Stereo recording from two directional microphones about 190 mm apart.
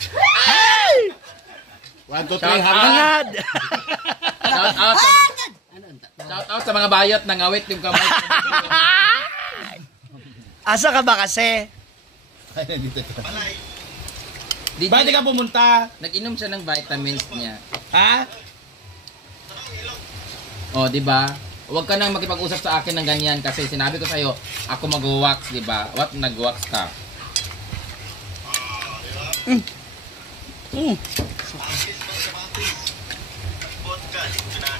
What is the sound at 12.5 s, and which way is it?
Speech, 60° right (ahead or behind).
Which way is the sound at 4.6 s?
Centre (ahead or behind).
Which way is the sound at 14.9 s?
65° right (ahead or behind).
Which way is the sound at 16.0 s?
5° right (ahead or behind).